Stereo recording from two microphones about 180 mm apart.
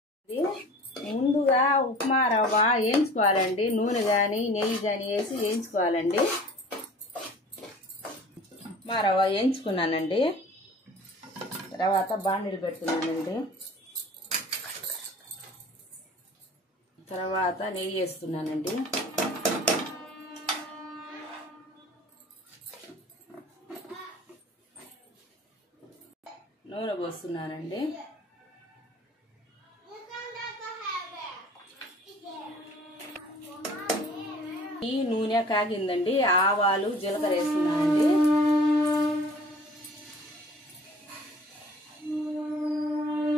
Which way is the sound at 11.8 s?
25° left (ahead or behind).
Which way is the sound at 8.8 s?
30° left (ahead or behind).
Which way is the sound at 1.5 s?
40° left (ahead or behind).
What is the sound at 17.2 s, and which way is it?
Speech, 25° left (ahead or behind).